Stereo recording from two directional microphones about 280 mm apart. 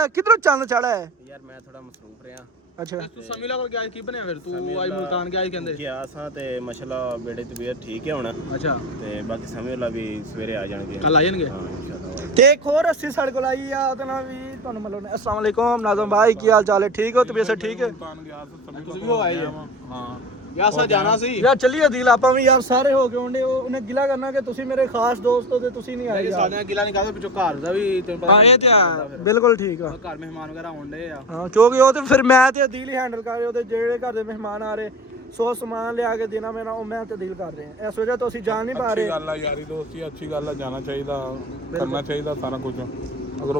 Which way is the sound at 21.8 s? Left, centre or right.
Centre.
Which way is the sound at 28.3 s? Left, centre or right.
Left.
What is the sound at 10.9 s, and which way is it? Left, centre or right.
A man's voice, left.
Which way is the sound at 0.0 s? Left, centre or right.
Centre.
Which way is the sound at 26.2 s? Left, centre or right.
Right.